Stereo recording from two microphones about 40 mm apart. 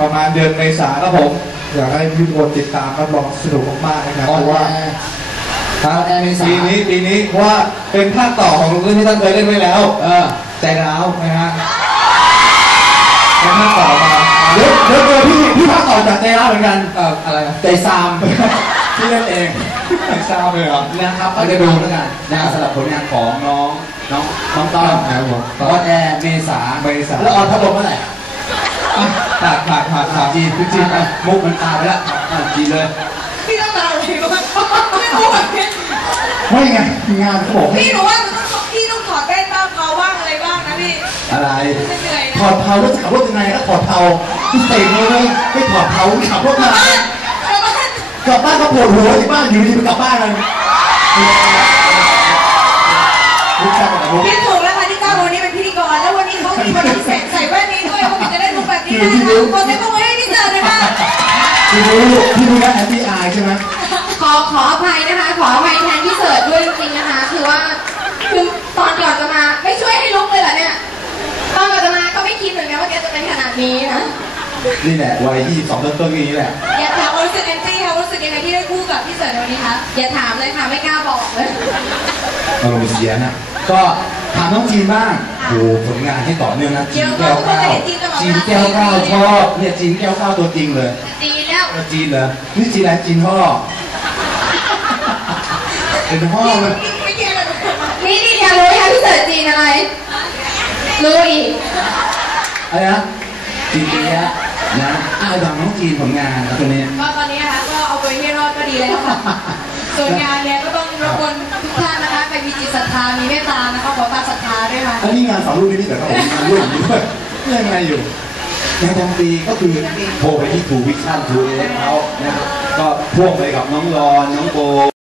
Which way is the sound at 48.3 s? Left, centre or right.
Right.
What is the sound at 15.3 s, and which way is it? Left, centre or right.
A man's voice, right.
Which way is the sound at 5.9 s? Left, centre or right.
Centre.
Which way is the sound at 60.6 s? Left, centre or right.
Right.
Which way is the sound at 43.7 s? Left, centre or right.
Right.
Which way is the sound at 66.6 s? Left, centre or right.
Right.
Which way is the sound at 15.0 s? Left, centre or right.
Centre.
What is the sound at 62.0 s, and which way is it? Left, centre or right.
Speech, right.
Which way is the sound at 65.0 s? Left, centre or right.
Right.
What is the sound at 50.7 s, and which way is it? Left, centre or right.
Whoop, centre.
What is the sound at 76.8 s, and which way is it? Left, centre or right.
Chatter, right.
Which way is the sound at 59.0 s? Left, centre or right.
Right.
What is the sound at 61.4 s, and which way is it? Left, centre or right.
Music, centre.